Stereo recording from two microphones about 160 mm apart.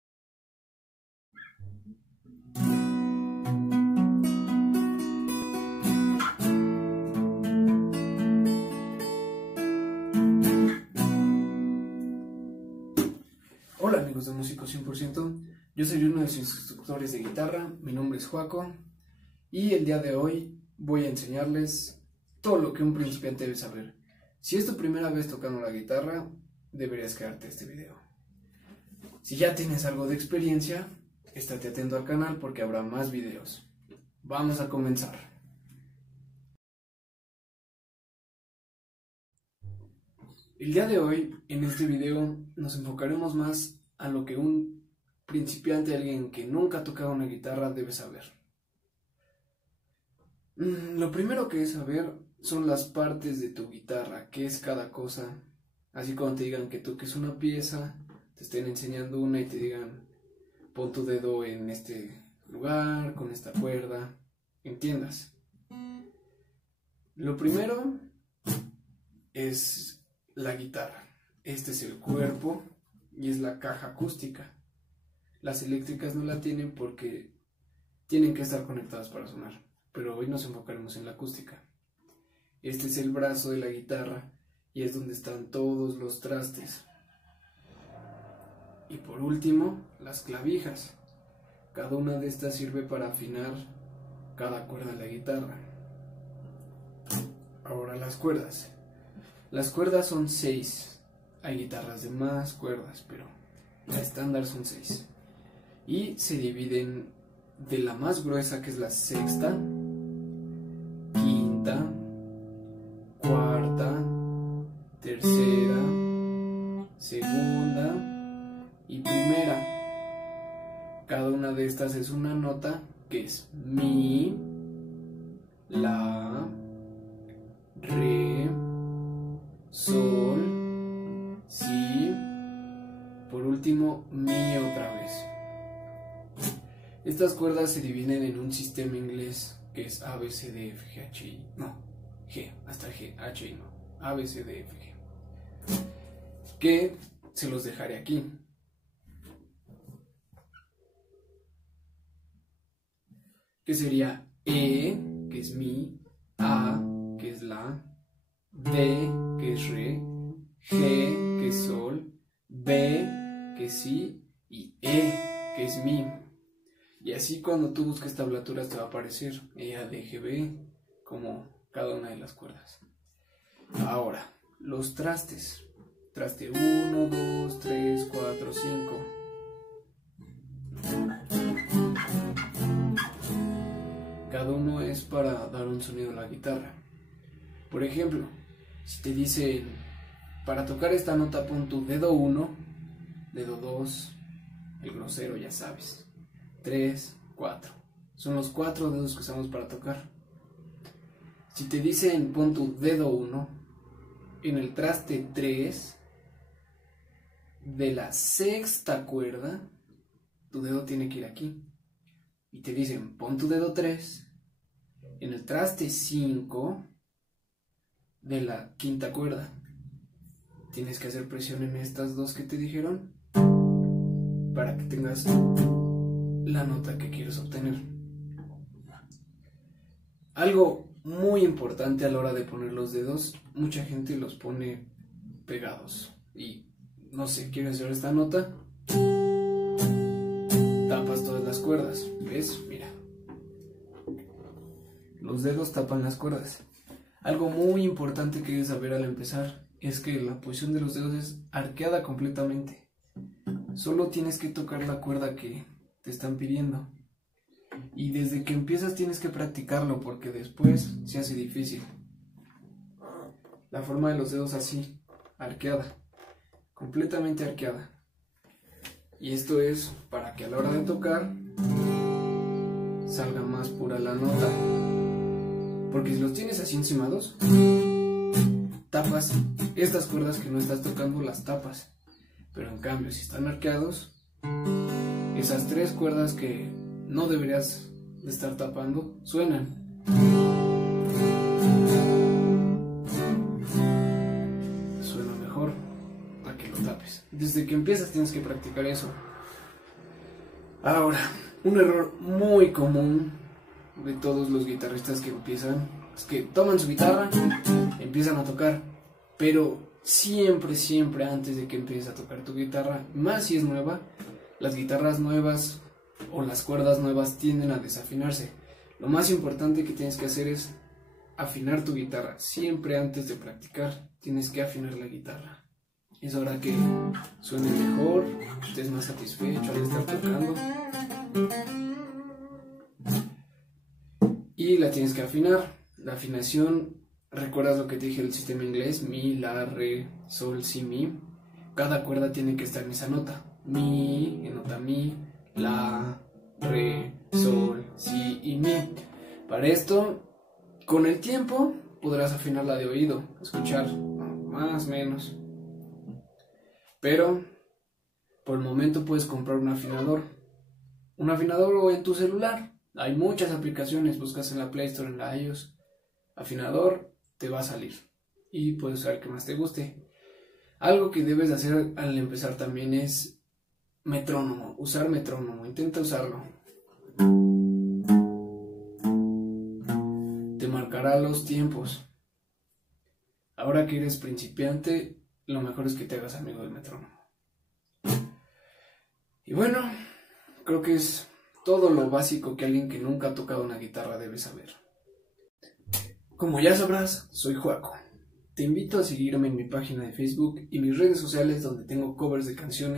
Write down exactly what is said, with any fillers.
Hola amigos de Músicos cien por ciento, yo soy uno de sus instructores de guitarra, mi nombre es Joaco y el día de hoy voy a enseñarles todo lo que un principiante debe saber. Si es tu primera vez tocando la guitarra, deberías quedarte este video. Si ya tienes algo de experiencia, estate atento al canal porque habrá más videos. Vamos a comenzar. El día de hoy, en este video, nos enfocaremos más a lo que un principiante, alguien que nunca ha tocado una guitarra, debe saber. Lo primero que es saber son las partes de tu guitarra, qué es cada cosa. Así cuando te digan que toques una pieza, te estén enseñando una y te digan, pon tu dedo en este lugar, con esta cuerda, entiendas. Lo primero es la guitarra. Este es el cuerpo y es la caja acústica. Las eléctricas no la tienen porque tienen que estar conectadas para sonar, pero hoy nos enfocaremos en la acústica. Este es el brazo de la guitarra y es donde están todos los trastes. Y por último, las clavijas. Cada una de estas sirve para afinar cada cuerda de la guitarra. Ahora las cuerdas. Las cuerdas son seis. Hay guitarras de más cuerdas, pero la estándar son seis. Y se dividen de la más gruesa, que es la sexta, quinta, cuarta, tercera, segunda y primera. Cada una de estas es una nota que es mi, la, re, sol, si, por último mi otra vez. Estas cuerdas se dividen en un sistema inglés que es A, B, C, D, F, G, H, I, no, G, hasta G, H, I, no, A, B, C, D, F, G, que se los dejaré aquí. Que sería E, que es mi, A, que es la, D, que es re, G, que es sol, B, que es si, y E, que es mi. Y así cuando tú busques tablaturas te va a aparecer E, A, D, G, B, como cada una de las cuerdas. Ahora, los trastes. Traste uno, dos, tres, cuatro, cinco. Cada uno es para dar un sonido a la guitarra. Por ejemplo, si te dicen, para tocar esta nota pon tu dedo uno, dedo dos, el grosero ya sabes, tres, cuatro. Son los cuatro dedos que usamos para tocar. Si te dicen pon tu dedo uno en el traste tres de la sexta cuerda, tu dedo tiene que ir aquí. Y te dicen pon tu dedo tres en el traste cinco de la quinta cuerda. Tienes que hacer presión en estas dos que te dijeron para que tengas la nota que quieres obtener. Algo muy importante a la hora de poner los dedos, mucha gente los pone pegados y no sé, quieres hacer esta nota, tapas todas las cuerdas, ¿ves? Mira, los dedos tapan las cuerdas. Algo muy importante que debes saber al empezar es que la posición de los dedos es arqueada completamente. Solo tienes que tocar la cuerda que te están pidiendo. Y desde que empiezas tienes que practicarlo porque después se hace difícil. La forma de los dedos así, arqueada, completamente arqueada. Y esto es para que a la hora de tocar salga más pura la nota. Porque si los tienes así encimados, tapas estas cuerdas que no estás tocando, las tapas. Pero en cambio, si están arqueados, esas tres cuerdas que no deberías de estar tapando, suenan. Suena mejor a que lo tapes. Desde que empiezas tienes que practicar eso. Ahora, un error muy común de todos los guitarristas que empiezan es que toman su guitarra, empiezan a tocar, pero siempre, siempre antes de que empieces a tocar tu guitarra, más si es nueva, las guitarras nuevas o las cuerdas nuevas tienden a desafinarse. Lo más importante que tienes que hacer es afinar tu guitarra. Siempre antes de practicar tienes que afinar la guitarra. Es hora que suene mejor, estés más satisfecho al estar tocando. Y la tienes que afinar. La afinación, ¿recuerdas lo que te dije del sistema inglés? Mi, la, re, sol, si, mi. Cada cuerda tiene que estar en esa nota. Mi, en nota mi, la, re, sol, si y mi. Para esto, con el tiempo podrás afinarla de oído, escuchar más o menos. Pero por el momento puedes comprar un afinador. Un afinador o en tu celular. Hay muchas aplicaciones, buscas en la Play Store, en la iOS. Afinador, te va a salir. Y puedes usar el que más te guste. Algo que debes hacer al empezar también es metrónomo, usar metrónomo, intenta usarlo. Te marcará los tiempos. Ahora que eres principiante, lo mejor es que te hagas amigo del metrónomo. Y bueno, creo que es todo lo básico que alguien que nunca ha tocado una guitarra debe saber. Como ya sabrás, soy Joaco. Te invito a seguirme en mi página de Facebook y mis redes sociales donde tengo covers de canciones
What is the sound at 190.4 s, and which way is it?
Speech, centre (ahead or behind).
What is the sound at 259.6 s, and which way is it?
Speech, centre (ahead or behind).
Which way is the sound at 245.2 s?
15° right (ahead or behind).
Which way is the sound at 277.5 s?
15° right (ahead or behind).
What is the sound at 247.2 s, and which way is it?
Speech, 5° right (ahead or behind).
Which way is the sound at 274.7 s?
15° right (ahead or behind).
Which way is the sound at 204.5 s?
Centre (ahead or behind).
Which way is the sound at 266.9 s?
Centre (ahead or behind).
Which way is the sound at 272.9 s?
5° right (ahead or behind).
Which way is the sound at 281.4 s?
Centre (ahead or behind).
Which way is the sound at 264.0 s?
Centre (ahead or behind).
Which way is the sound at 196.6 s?
5° right (ahead or behind).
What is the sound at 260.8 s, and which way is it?
Speech, centre (ahead or behind).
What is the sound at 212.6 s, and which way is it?
Speech, 5° right (ahead or behind).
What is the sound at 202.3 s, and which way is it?
Speech, centre (ahead or behind).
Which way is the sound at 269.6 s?
5° right (ahead or behind).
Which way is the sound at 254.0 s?
10° right (ahead or behind).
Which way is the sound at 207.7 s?
Centre (ahead or behind).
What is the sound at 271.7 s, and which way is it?
Music, 20° right (ahead or behind).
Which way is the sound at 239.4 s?
15° right (ahead or behind).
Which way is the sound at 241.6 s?
Centre (ahead or behind).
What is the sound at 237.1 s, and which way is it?
Speech, centre (ahead or behind).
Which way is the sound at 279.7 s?
10° right (ahead or behind).